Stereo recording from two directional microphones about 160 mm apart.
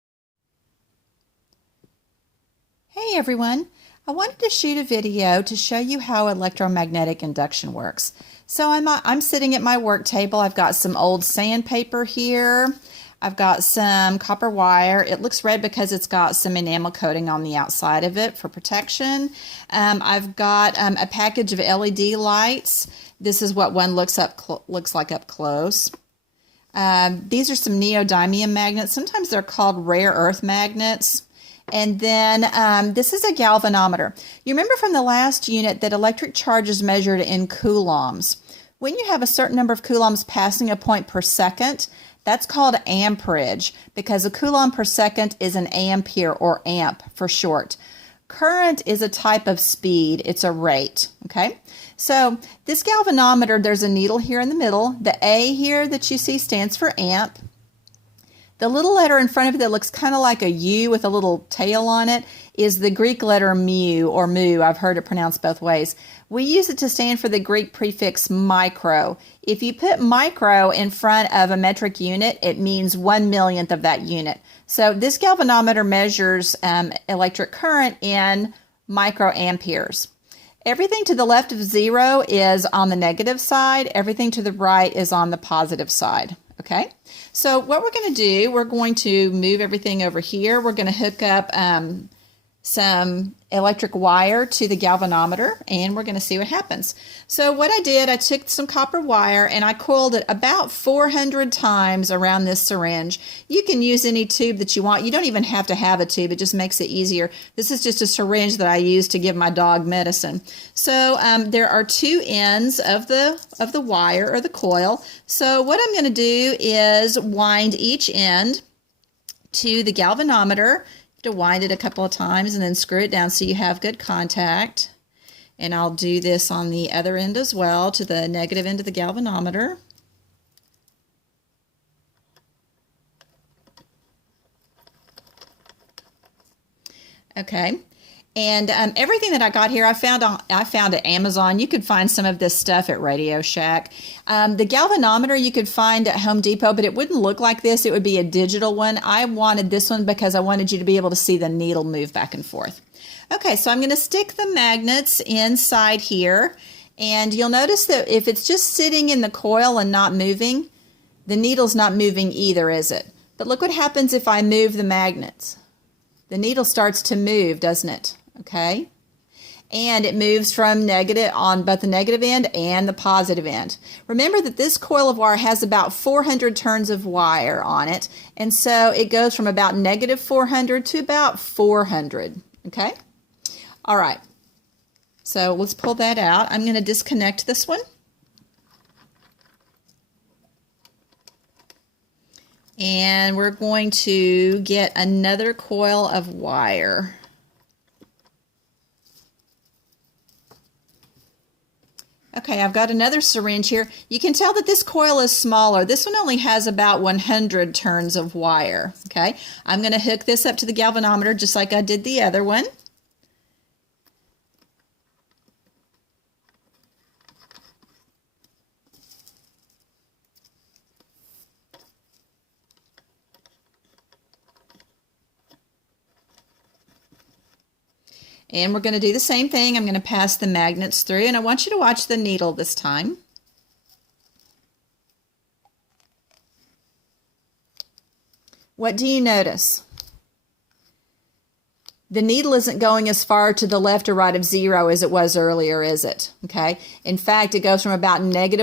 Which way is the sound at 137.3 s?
35° left (ahead or behind).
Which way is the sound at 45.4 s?
20° left (ahead or behind).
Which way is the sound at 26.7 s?
25° left (ahead or behind).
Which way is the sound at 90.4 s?
35° left (ahead or behind).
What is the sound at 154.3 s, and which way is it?
A woman's voice, 40° left (ahead or behind).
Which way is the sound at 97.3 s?
30° left (ahead or behind).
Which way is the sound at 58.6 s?
15° left (ahead or behind).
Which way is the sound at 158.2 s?
20° left (ahead or behind).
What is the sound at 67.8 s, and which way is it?
Speech, 15° left (ahead or behind).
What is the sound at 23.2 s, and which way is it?
Speech, 35° left (ahead or behind).